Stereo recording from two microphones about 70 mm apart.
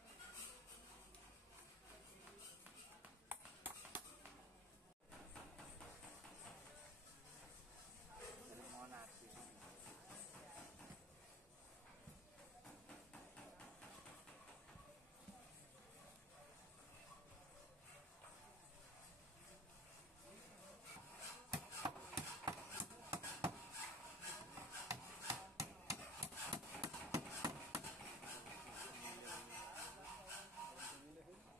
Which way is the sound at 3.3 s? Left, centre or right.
Right.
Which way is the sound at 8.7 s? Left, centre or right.
Right.